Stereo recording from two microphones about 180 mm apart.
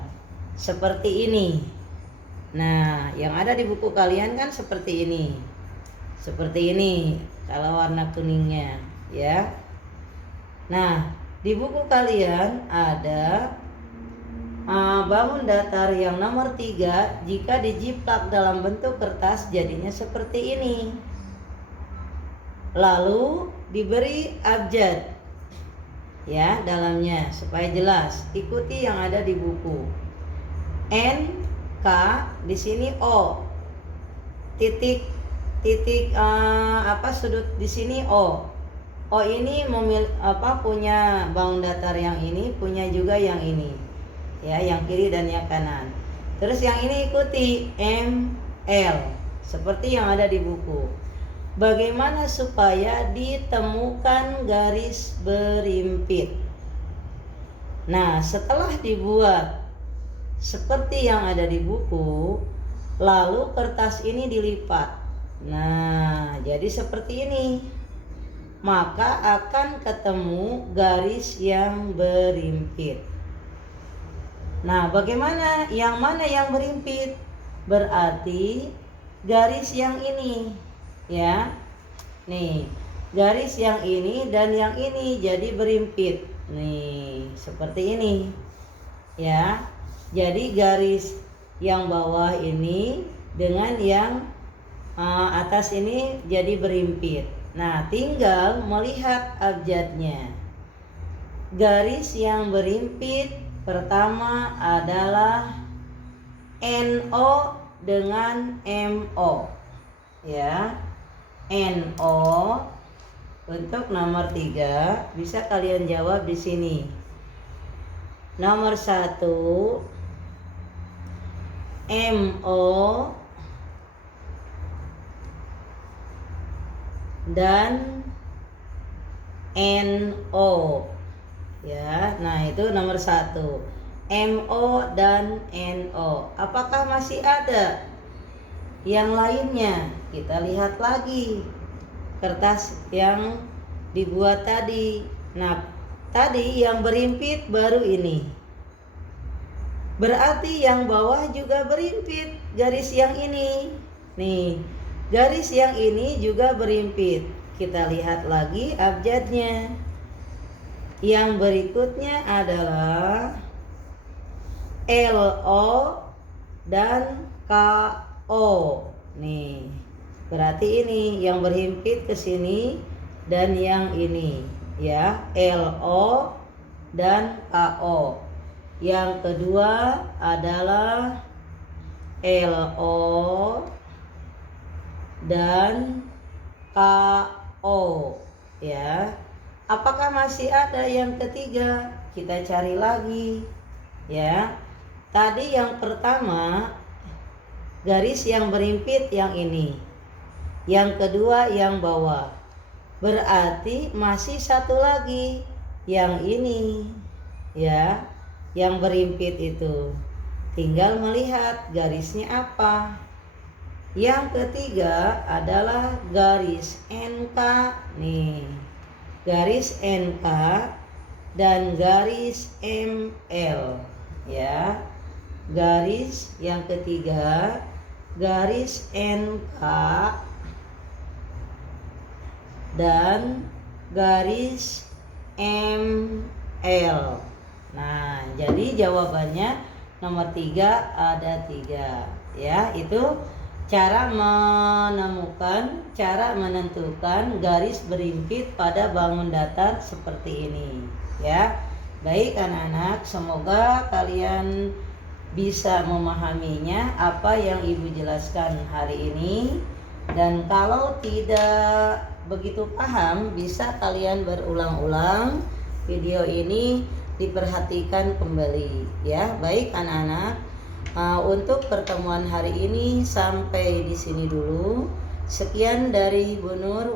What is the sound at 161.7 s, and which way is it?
A woman's voice, 40° right (ahead or behind).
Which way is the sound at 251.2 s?
35° right (ahead or behind).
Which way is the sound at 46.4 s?
40° right (ahead or behind).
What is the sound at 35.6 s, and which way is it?
A woman's voice, 40° right (ahead or behind).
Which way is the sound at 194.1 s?
40° right (ahead or behind).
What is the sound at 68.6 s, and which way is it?
A woman's voice, 40° right (ahead or behind).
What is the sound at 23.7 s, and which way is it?
Speech, 45° right (ahead or behind).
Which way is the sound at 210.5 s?
40° right (ahead or behind).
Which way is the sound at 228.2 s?
40° right (ahead or behind).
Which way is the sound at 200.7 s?
40° right (ahead or behind).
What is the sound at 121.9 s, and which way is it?
A woman's voice, 40° right (ahead or behind).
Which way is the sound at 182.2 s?
40° right (ahead or behind).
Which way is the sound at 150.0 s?
40° right (ahead or behind).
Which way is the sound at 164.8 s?
40° right (ahead or behind).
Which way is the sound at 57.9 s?
40° right (ahead or behind).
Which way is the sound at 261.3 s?
35° right (ahead or behind).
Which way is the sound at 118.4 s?
40° right (ahead or behind).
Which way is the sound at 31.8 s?
45° right (ahead or behind).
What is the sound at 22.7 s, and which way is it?
Speech, 45° right (ahead or behind).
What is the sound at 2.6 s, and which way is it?
A woman's voice, 50° right (ahead or behind).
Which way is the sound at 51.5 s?
40° right (ahead or behind).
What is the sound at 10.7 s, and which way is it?
A woman's voice, 45° right (ahead or behind).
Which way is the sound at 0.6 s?
40° right (ahead or behind).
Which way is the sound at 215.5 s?
40° right (ahead or behind).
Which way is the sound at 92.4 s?
40° right (ahead or behind).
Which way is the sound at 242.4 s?
35° right (ahead or behind).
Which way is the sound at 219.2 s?
45° right (ahead or behind).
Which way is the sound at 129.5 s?
40° right (ahead or behind).